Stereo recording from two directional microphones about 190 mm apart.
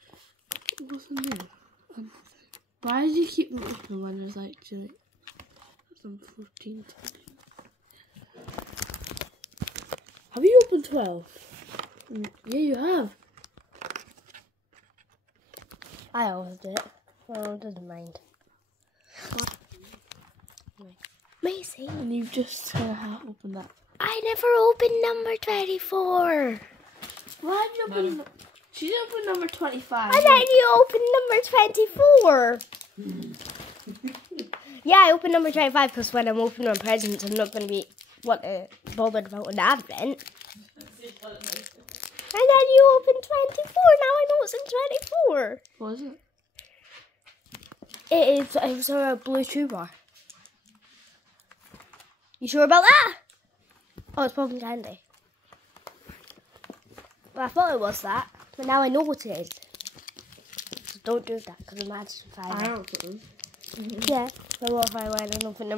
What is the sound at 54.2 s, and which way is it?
Speech, 15° right (ahead or behind).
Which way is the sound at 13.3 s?
35° right (ahead or behind).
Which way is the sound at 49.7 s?
15° right (ahead or behind).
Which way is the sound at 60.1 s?
45° left (ahead or behind).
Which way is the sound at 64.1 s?
20° right (ahead or behind).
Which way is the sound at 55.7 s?
20° left (ahead or behind).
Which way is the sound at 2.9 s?
55° right (ahead or behind).